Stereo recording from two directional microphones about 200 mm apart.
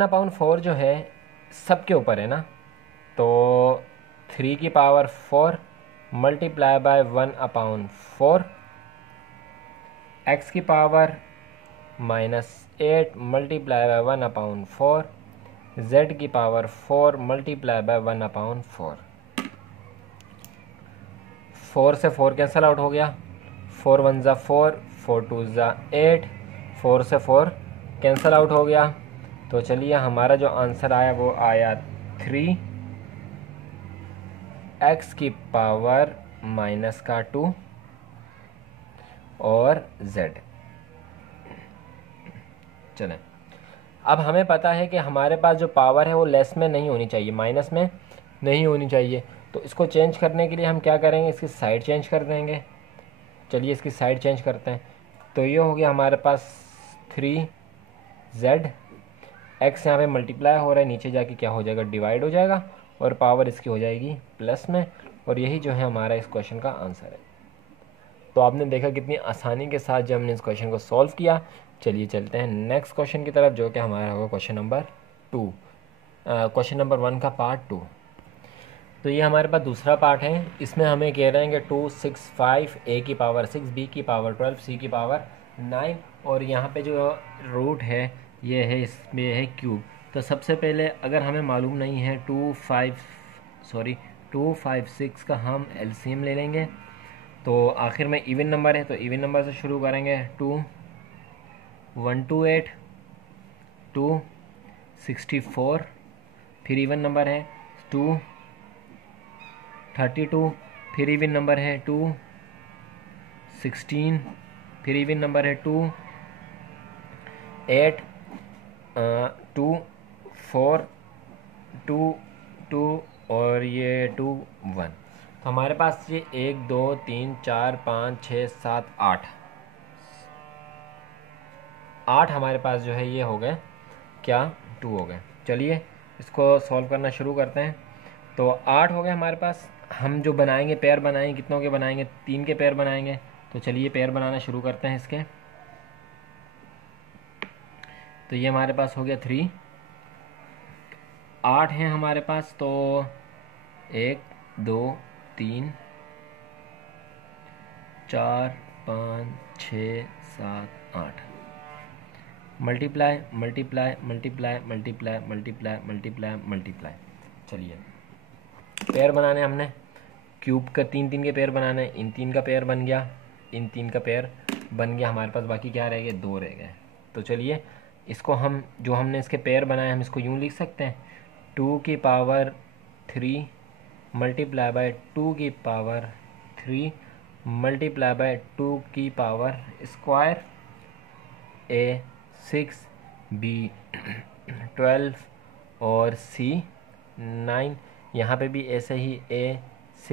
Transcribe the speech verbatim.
Power four जो है सबके ऊपर है ना, तो थ्री की power four multiply by one अपाउन four, x की power minus eight multiply by one अपाउन four, Z की power four multiply by one अपाउन four. Four से फोर कैंसल आउट हो गया, फोर वन ज़ा फोर, फोर टू ज़ा eight, four से four cancel out हो गया। तो चलिए हमारा जो आंसर आया वो आया थ्री एक्स की पावर माइनस का टू और z। चलें, अब हमें पता है कि हमारे पास जो पावर है वो लेस में नहीं होनी चाहिए, माइनस में नहीं होनी चाहिए। तो इसको चेंज करने के लिए हम क्या करेंगे, इसकी साइड चेंज कर देंगे। चलिए इसकी साइड चेंज करते हैं। तो ये हो गया हमारे पास थ्री जेड, एक्स यहाँ पे मल्टीप्लाई हो रहा है, नीचे जाके क्या हो जाएगा, डिवाइड हो जाएगा और पावर इसकी हो जाएगी प्लस में। और यही जो है हमारा इस क्वेश्चन का आंसर है। तो आपने देखा कितनी आसानी के साथ जब हमने इस क्वेश्चन को सॉल्व किया। चलिए चलते हैं नेक्स्ट क्वेश्चन की तरफ, जो कि हमारा होगा question number two, question number one का पार्ट टू। तो ये हमारे पास दूसरा पार्ट है। इसमें हमें कह रहे हैं कि टू सिक्स फाइव, ए की पावर सिक्स, बी की पावर ट्वेल्व, सी की पावर नाइन, और यहाँ पे जो रूट है ये है, इसमें है क्यूब। तो सबसे पहले अगर हमें मालूम नहीं है to five sorry to five six का हम एलसीएम ले लेंगे। तो आखिर में इवन नंबर है तो इवन नंबर से शुरू करेंगे। To one two eight, to sixty four, फिर इवन नंबर है टू थर्टी टू, फिर इवन नंबर है टू सिक्सटीन, फिर इवन नंबर है to eight, to four, to to और ये टू वन। तो हमारे पास ये एक दो तीन चार पाँच छः सात आठ आठ हमारे पास जो है ये हो गए क्या, टू हो गए। चलिए इसको सॉल्व करना शुरू करते हैं। तो आठ हो गए हमारे पास। हम जो बनाएंगे पेयर बनाएंगे, कितनों के बनाएंगे, तीन के पेयर बनाएंगे। तो चलिए पेयर बनाना शुरू करते हैं इसके। तो ये हमारे पास हो गया थ्री, आठ हैं हमारे पास। तो एक दो तीन चार पाँच छः सात आठ, multiply multiply multiply multiply multiply multiply multiply. चलिए पेयर बनाने हमने, क्यूब का तीन तीन के पेयर बनाने, इन तीन का पेयर बन गया, इन तीन का पेयर बन गया। हमारे पास बाकी क्या रह गए, दो रह गए। तो चलिए इसको हम जो हमने इसके पेयर बनाए हम इसको यूँ लिख सकते हैं, टू की power three multiply by two की power three multiply by two की पावर स्क्वायर, ए सिक्स, बी ट्वेल्व और सी नाइन। यहाँ पे भी ऐसे ही ए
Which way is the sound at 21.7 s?
35° left (ahead or behind).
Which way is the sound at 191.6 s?
40° left (ahead or behind).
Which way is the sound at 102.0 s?
50° left (ahead or behind).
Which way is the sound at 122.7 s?
50° left (ahead or behind).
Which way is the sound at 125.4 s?
30° left (ahead or behind).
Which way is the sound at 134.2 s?
35° left (ahead or behind).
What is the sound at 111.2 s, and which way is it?
Speech, 55° left (ahead or behind).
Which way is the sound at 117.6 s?
40° left (ahead or behind).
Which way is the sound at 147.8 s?
55° left (ahead or behind).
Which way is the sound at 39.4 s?
30° left (ahead or behind).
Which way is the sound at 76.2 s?
25° left (ahead or behind).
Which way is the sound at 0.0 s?
30° left (ahead or behind).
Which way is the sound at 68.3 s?
20° left (ahead or behind).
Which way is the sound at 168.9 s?
35° left (ahead or behind).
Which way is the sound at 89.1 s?
55° left (ahead or behind).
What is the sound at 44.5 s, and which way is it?
Speech, 30° left (ahead or behind).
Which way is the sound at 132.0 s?
40° left (ahead or behind).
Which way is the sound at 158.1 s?
55° left (ahead or behind).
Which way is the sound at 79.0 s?
40° left (ahead or behind).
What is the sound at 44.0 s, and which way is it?
A man's voice, 30° left (ahead or behind).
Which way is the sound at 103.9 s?
50° left (ahead or behind).